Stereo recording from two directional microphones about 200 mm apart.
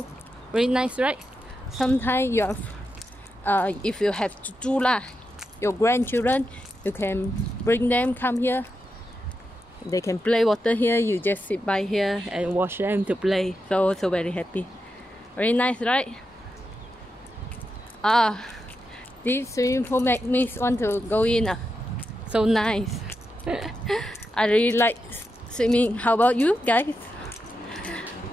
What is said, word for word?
very nice, right? Sometimes you have, uh, if you have to do lah, your grandchildren, you can bring them come here. They can play water here. You just sit by here and watch them to play. So also very happy. Very nice, right? Ah, this swimming pool makes me want to go in. Ah, so nice. I really like swimming. How about you guys?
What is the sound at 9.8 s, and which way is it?
Speech, 15° left (ahead or behind).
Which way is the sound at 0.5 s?
5° right (ahead or behind).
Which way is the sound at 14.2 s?
5° left (ahead or behind).